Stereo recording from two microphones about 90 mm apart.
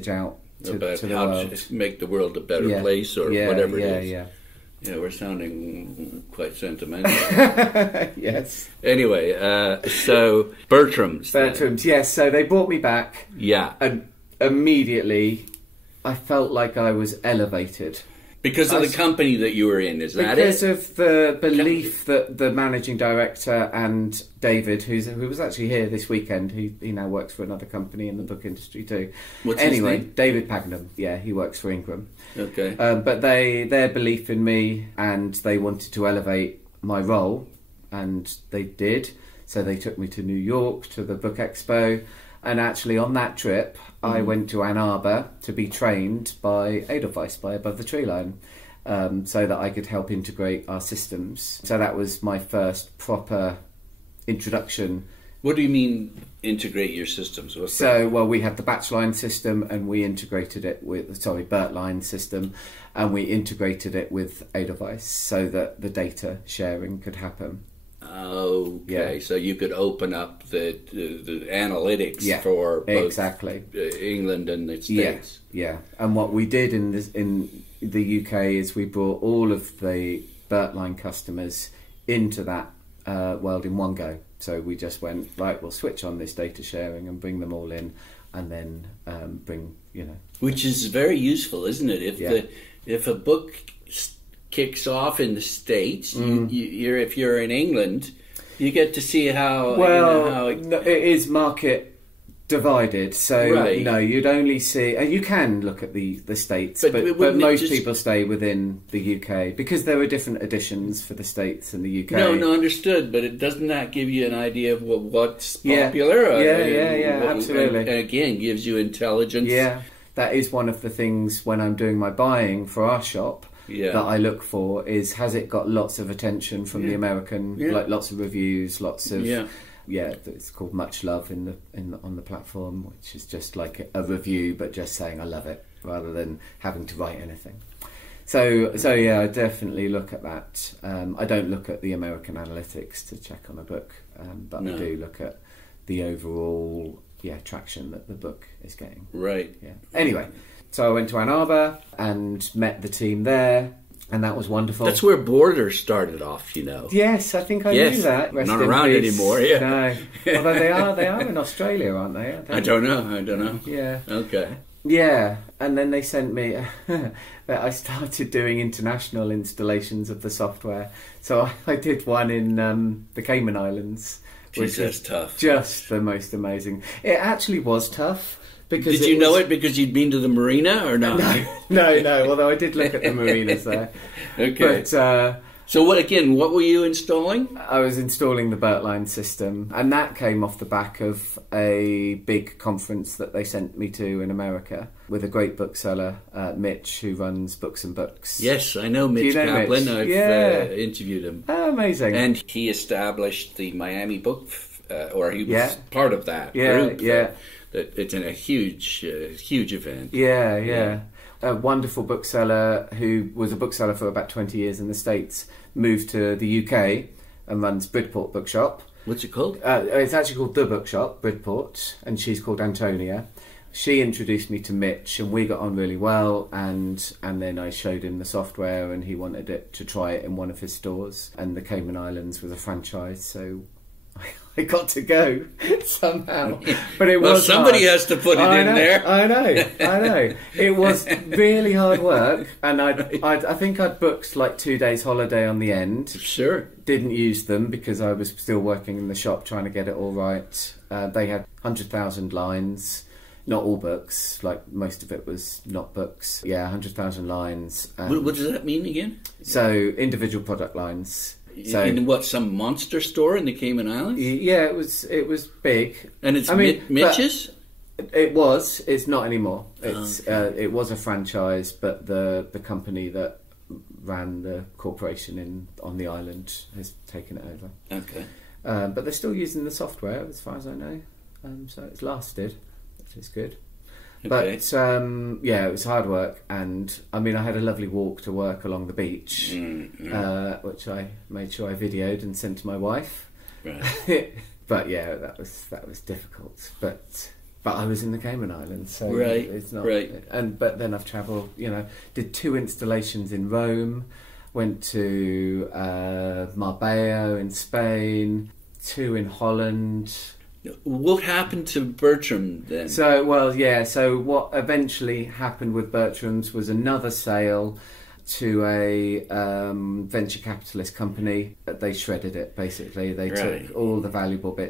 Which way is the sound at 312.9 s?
30° left (ahead or behind).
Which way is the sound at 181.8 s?
45° left (ahead or behind).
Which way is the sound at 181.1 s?
35° left (ahead or behind).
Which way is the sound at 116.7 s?
30° left (ahead or behind).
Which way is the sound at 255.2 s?
30° left (ahead or behind).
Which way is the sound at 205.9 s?
5° right (ahead or behind).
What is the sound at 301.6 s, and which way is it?
Speech, 30° left (ahead or behind).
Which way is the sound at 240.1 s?
30° left (ahead or behind).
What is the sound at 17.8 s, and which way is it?
Speech, 35° left (ahead or behind).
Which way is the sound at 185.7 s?
20° left (ahead or behind).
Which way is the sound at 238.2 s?
15° left (ahead or behind).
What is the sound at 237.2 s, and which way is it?
Speech, 10° right (ahead or behind).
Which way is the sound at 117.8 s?
10° right (ahead or behind).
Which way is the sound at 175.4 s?
25° left (ahead or behind).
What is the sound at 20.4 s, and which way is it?
Speech, 25° left (ahead or behind).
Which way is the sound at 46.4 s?
30° left (ahead or behind).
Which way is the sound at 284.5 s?
35° left (ahead or behind).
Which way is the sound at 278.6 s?
30° left (ahead or behind).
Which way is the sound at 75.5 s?
25° left (ahead or behind).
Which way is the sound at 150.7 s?
30° left (ahead or behind).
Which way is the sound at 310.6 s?
Centre (ahead or behind).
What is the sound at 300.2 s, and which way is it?
Speech, 55° left (ahead or behind).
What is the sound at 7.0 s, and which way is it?
Speech, 20° left (ahead or behind).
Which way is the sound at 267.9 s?
30° left (ahead or behind).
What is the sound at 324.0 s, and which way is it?
Speech, 35° left (ahead or behind).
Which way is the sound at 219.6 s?
20° left (ahead or behind).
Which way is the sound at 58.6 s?
20° left (ahead or behind).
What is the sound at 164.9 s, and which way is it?
Speech, 25° left (ahead or behind).